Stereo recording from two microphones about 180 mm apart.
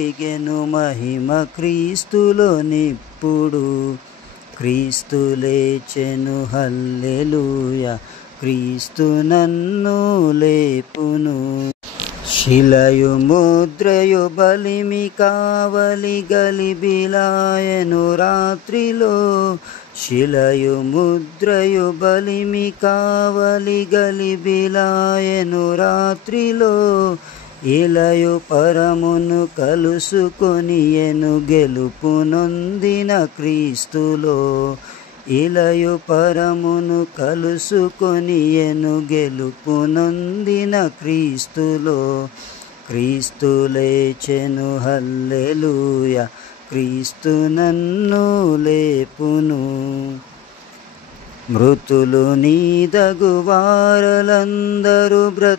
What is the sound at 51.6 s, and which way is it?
Mantra, 55° left (ahead or behind).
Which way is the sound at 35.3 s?
50° left (ahead or behind).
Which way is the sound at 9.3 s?
50° left (ahead or behind).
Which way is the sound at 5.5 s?
45° left (ahead or behind).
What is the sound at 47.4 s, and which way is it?
Mantra, 50° left (ahead or behind).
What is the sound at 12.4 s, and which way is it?
Mantra, 40° left (ahead or behind).